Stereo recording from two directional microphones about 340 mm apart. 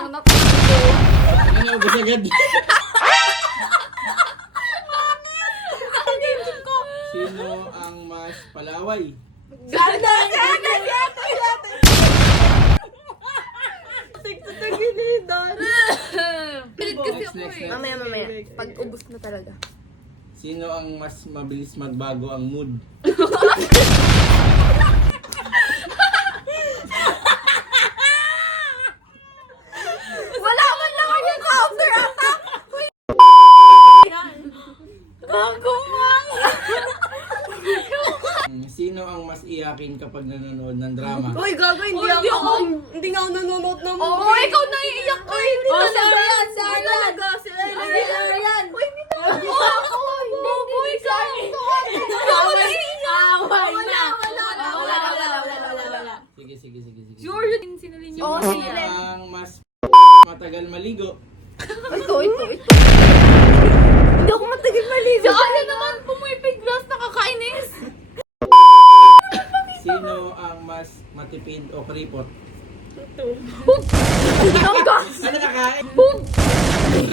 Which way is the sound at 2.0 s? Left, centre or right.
Centre.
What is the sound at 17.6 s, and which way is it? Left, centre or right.
Speech, centre.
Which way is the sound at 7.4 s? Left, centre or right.
Centre.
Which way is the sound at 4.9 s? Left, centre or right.
Centre.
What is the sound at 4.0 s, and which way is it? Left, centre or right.
Fowl, centre.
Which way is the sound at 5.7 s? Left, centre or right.
Centre.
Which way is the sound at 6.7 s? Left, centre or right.
Centre.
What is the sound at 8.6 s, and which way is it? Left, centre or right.
Chicken, centre.